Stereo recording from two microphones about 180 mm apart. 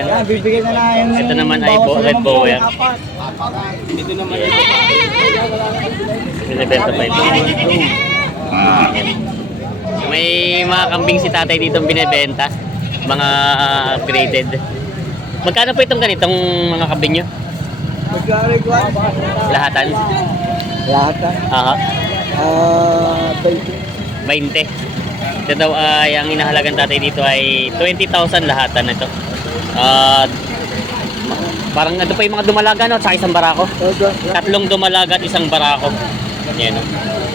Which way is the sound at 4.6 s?
70° right (ahead or behind).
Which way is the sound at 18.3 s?
30° right (ahead or behind).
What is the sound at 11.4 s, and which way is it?
Speech, 10° left (ahead or behind).